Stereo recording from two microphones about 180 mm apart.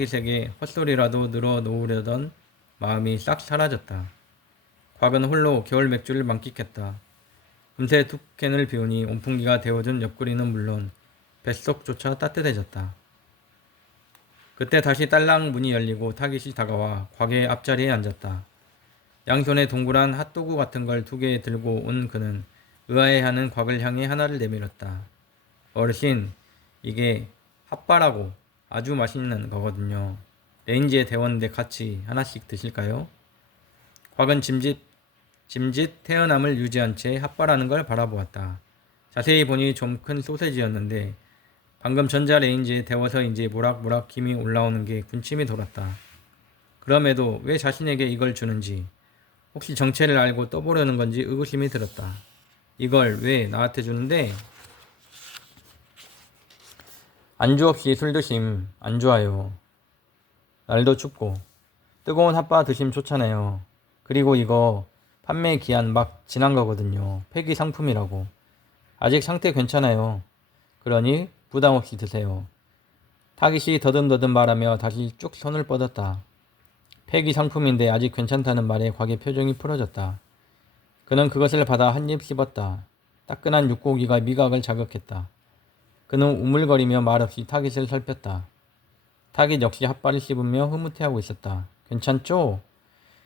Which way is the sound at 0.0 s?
65° left (ahead or behind).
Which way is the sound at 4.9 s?
65° left (ahead or behind).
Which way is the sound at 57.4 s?
10° left (ahead or behind).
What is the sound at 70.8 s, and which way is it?
A man's voice, 25° left (ahead or behind).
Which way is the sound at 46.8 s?
65° left (ahead or behind).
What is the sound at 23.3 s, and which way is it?
Speech, 65° left (ahead or behind).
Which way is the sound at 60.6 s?
20° left (ahead or behind).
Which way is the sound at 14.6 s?
65° left (ahead or behind).